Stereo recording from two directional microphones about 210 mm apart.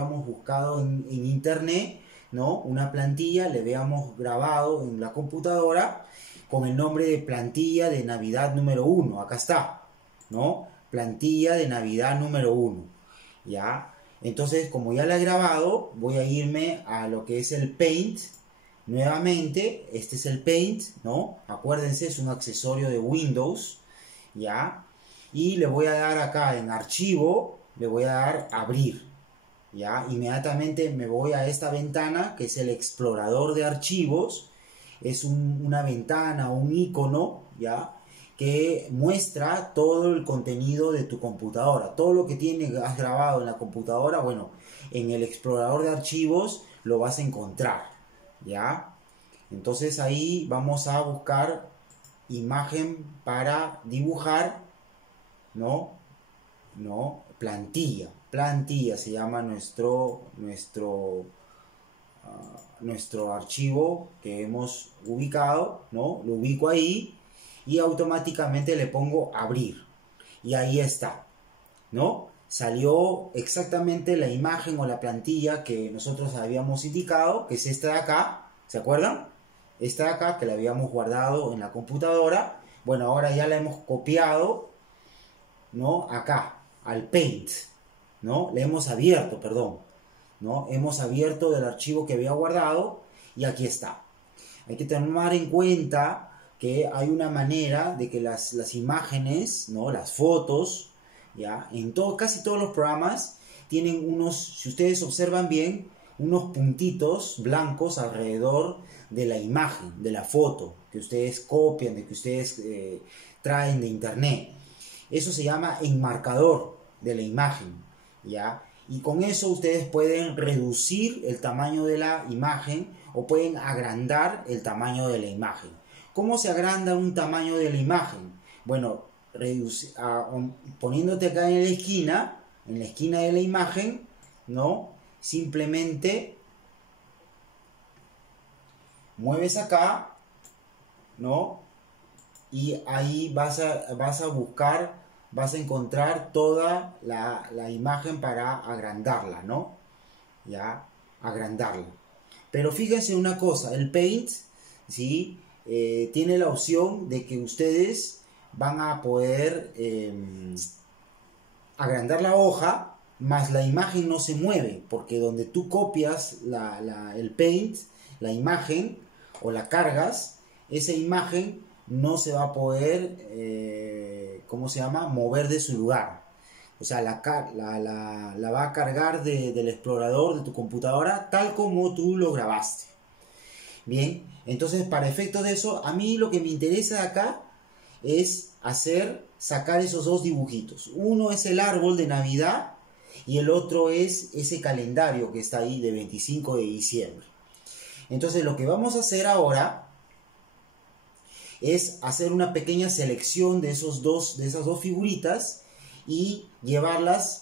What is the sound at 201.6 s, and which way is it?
Speech, 50° right (ahead or behind).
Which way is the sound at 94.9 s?
45° right (ahead or behind).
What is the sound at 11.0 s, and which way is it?
Speech, 50° right (ahead or behind).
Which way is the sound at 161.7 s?
50° right (ahead or behind).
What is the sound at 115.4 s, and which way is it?
Speech, 50° right (ahead or behind).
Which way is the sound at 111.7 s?
50° right (ahead or behind).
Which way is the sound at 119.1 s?
50° right (ahead or behind).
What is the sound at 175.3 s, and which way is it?
Speech, 50° right (ahead or behind).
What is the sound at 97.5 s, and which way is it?
Speech, 50° right (ahead or behind).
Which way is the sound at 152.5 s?
50° right (ahead or behind).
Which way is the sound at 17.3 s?
50° right (ahead or behind).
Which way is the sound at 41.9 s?
50° right (ahead or behind).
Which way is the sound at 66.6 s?
50° right (ahead or behind).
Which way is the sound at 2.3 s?
50° right (ahead or behind).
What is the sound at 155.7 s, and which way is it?
Speech, 50° right (ahead or behind).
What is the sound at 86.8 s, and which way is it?
Speech, 50° right (ahead or behind).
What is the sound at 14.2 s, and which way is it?
Speech, 50° right (ahead or behind).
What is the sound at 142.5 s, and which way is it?
Speech, 55° right (ahead or behind).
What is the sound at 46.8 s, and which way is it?
Speech, 50° right (ahead or behind).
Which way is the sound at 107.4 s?
50° right (ahead or behind).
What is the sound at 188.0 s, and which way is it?
Speech, 50° right (ahead or behind).